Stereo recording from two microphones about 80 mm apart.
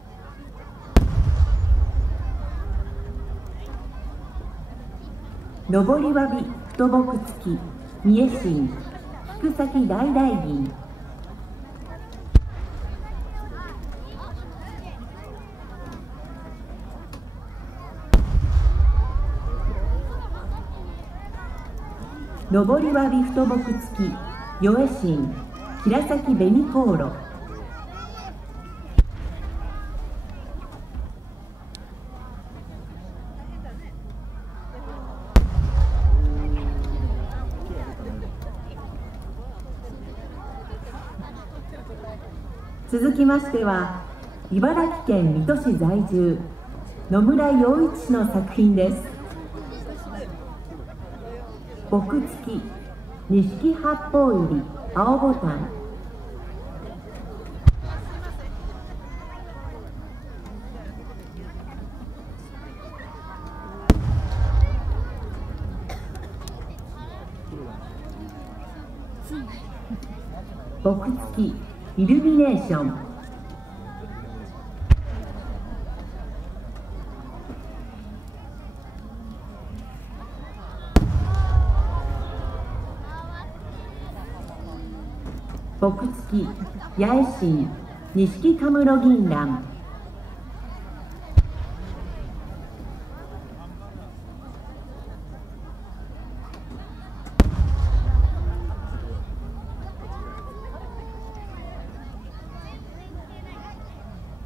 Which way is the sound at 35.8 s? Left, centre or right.
Right.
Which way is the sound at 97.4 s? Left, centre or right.
Centre.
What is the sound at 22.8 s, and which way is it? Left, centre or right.
A man's voice, left.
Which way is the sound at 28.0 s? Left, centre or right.
Right.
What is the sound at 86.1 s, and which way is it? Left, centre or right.
A woman's voice, centre.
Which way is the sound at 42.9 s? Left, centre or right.
Centre.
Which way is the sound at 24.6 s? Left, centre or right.
Centre.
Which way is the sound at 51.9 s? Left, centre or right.
Centre.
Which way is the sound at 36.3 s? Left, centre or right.
Right.